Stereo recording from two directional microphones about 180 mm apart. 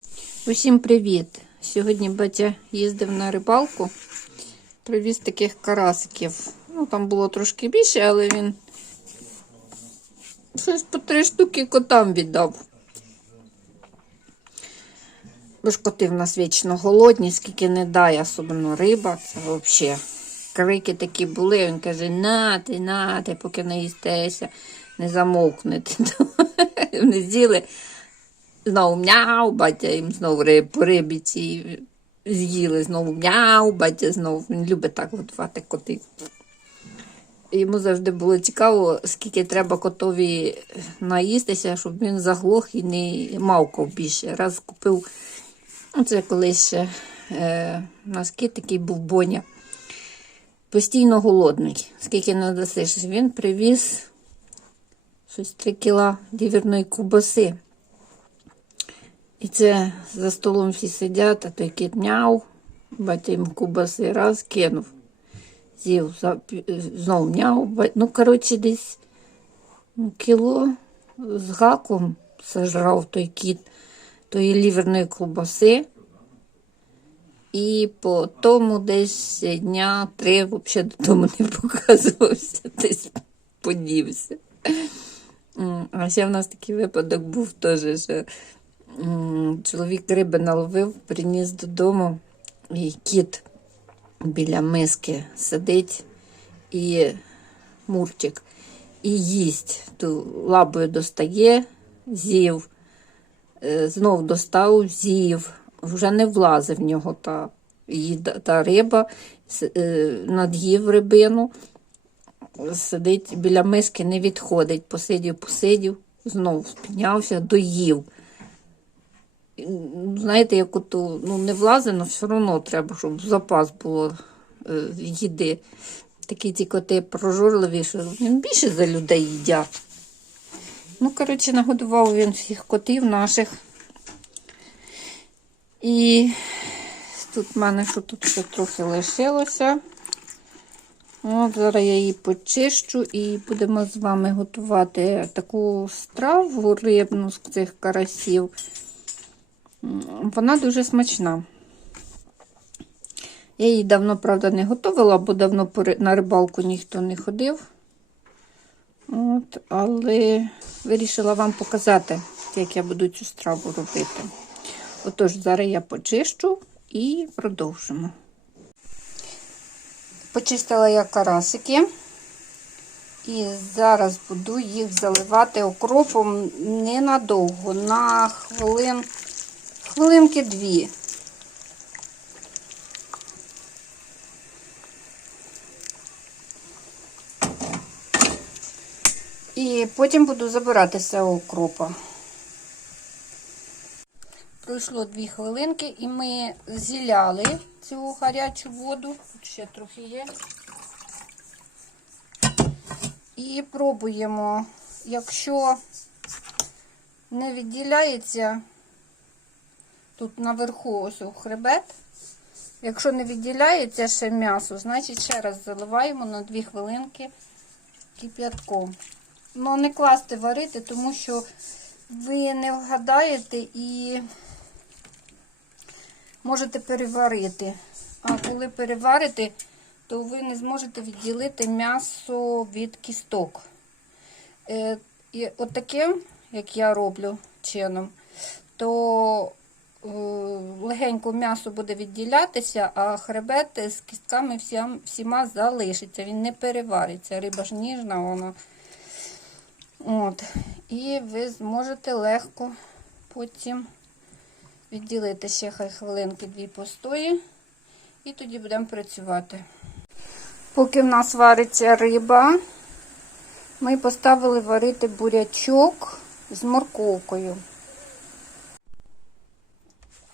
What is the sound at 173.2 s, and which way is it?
Speech, 5° right (ahead or behind).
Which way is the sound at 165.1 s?
Centre (ahead or behind).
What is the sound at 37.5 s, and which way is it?
Speech, centre (ahead or behind).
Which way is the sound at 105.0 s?
30° right (ahead or behind).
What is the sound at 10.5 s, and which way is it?
Speech, 10° left (ahead or behind).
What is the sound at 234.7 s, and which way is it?
Speech, 25° left (ahead or behind).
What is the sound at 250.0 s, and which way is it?
A woman's voice, 15° left (ahead or behind).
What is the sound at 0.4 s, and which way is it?
Speech, centre (ahead or behind).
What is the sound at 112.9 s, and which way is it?
Speech, 5° right (ahead or behind).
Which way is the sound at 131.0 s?
Centre (ahead or behind).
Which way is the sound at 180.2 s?
Centre (ahead or behind).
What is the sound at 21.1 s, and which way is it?
Speech, 5° left (ahead or behind).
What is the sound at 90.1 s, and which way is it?
Speech, centre (ahead or behind).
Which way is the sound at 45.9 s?
Centre (ahead or behind).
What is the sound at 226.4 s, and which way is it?
Speech, 25° left (ahead or behind).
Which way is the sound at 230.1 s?
40° left (ahead or behind).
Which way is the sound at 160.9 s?
5° right (ahead or behind).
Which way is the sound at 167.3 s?
5° right (ahead or behind).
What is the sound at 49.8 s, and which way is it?
Music, centre (ahead or behind).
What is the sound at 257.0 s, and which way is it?
Speech, 30° left (ahead or behind).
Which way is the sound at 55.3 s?
5° right (ahead or behind).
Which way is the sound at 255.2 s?
20° left (ahead or behind).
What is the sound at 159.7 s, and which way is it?
Speech, 5° right (ahead or behind).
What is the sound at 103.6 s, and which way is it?
Speech, 5° right (ahead or behind).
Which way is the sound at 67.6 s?
5° right (ahead or behind).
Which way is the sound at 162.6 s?
40° right (ahead or behind).